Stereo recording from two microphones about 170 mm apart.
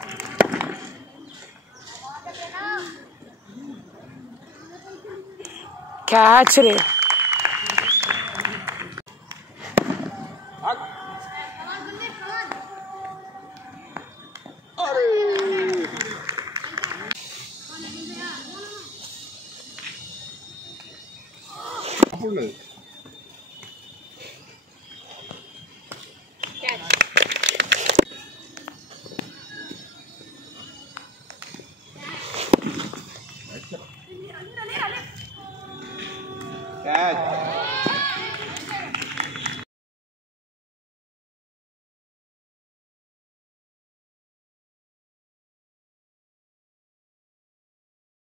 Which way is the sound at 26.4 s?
65° right (ahead or behind).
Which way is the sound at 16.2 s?
20° right (ahead or behind).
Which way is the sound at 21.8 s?
40° right (ahead or behind).